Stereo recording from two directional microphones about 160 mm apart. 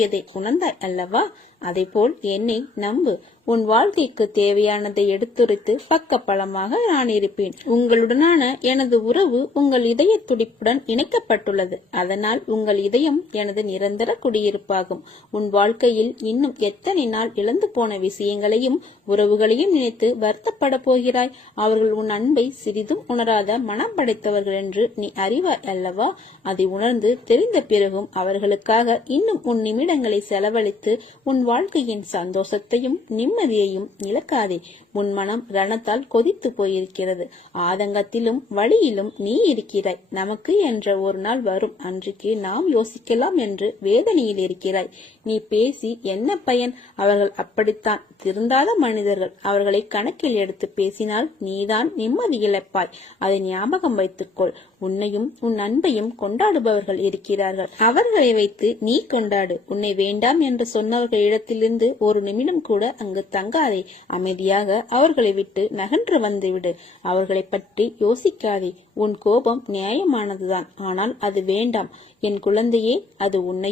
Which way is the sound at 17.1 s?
50° left (ahead or behind).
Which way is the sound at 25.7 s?
55° left (ahead or behind).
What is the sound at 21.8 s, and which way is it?
A woman's voice, 35° left (ahead or behind).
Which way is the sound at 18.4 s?
55° left (ahead or behind).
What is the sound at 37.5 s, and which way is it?
A woman's voice, 45° left (ahead or behind).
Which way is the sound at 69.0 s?
40° left (ahead or behind).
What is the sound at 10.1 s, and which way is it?
Speech, 50° left (ahead or behind).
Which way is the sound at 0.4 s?
50° left (ahead or behind).